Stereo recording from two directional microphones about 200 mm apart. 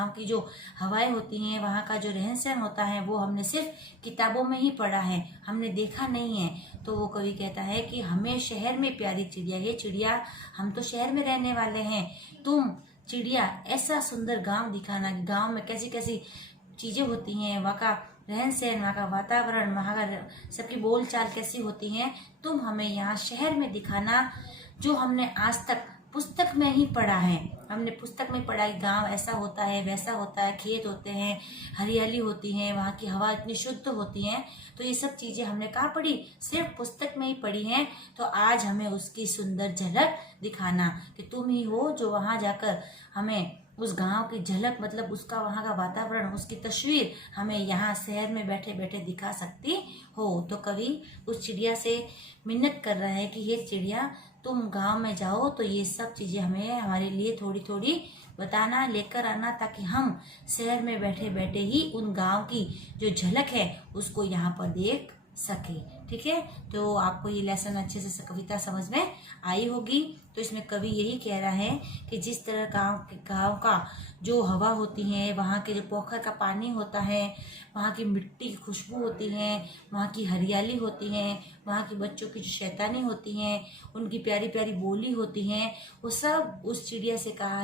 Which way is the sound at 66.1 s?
30° left (ahead or behind).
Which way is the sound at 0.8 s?
20° left (ahead or behind).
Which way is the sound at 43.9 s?
20° left (ahead or behind).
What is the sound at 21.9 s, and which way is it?
Speech, 20° left (ahead or behind).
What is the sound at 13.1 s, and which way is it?
A woman's voice, 25° left (ahead or behind).